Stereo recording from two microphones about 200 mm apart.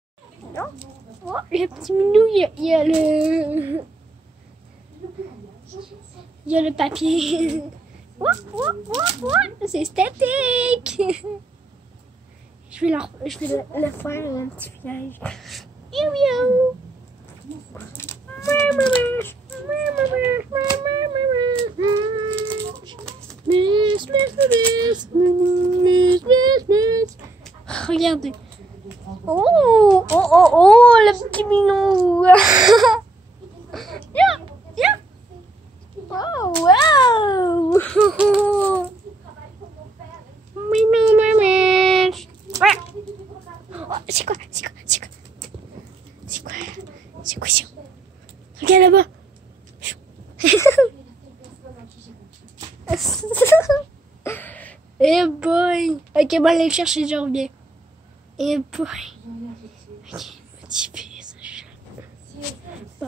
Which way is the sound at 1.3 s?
Centre (ahead or behind).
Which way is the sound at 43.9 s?
30° right (ahead or behind).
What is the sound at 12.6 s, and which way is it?
A child's voice, 5° right (ahead or behind).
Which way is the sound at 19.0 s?
10° left (ahead or behind).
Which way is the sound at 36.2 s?
20° left (ahead or behind).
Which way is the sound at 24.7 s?
20° right (ahead or behind).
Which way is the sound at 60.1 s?
5° right (ahead or behind).